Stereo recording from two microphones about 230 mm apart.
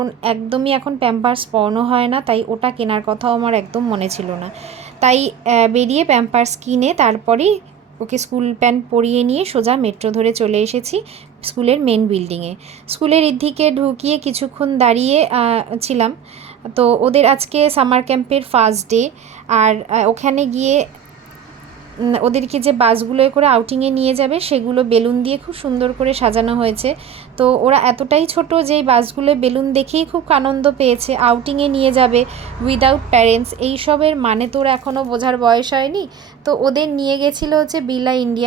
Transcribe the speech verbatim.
একদমই এখন প্যাম্পার্স পরানো হয় না, তাই ওটা কেনার কথাও আমার একদম মনে ছিল না। তাই বেরিয়ে প্যাম্পার্স কিনে তারপরেই ওকে স্কুল প্যান্ট পরিয়ে নিয়ে সোজা মেট্রো ধরে চলে এসেছি স্কুলের মেন বিল্ডিংয়ে। স্কুলের এদিকে ঢুকিয়ে কিছুক্ষণ দাঁড়িয়ে ছিলাম। তো ওদের আজকে সামার ক্যাম্পের ফার্স্ট ডে, আর ওখানে গিয়ে ওদেরকে যে বাসগুলোয় করে আউটিংয়ে নিয়ে যাবে সেগুলো বেলুন দিয়ে খুব সুন্দর করে সাজানো হয়েছে। তো ওরা এতটাই ছোট যে বাসগুলোয় বেলুন দেখেই খুব আনন্দ পেয়েছে। আউটিংয়ে নিয়ে যাবে উইদাউট প্যারেন্টস, এইসবের মানে তো ওরা এখনও বোঝার বয়স হয়নি। তো ওদের নিয়ে গেছিলো হচ্ছে বিড়লা ইন্ডিয়া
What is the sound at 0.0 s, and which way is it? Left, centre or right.
A woman's voice, right.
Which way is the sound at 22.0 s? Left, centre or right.
Right.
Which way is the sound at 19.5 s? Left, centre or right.
Right.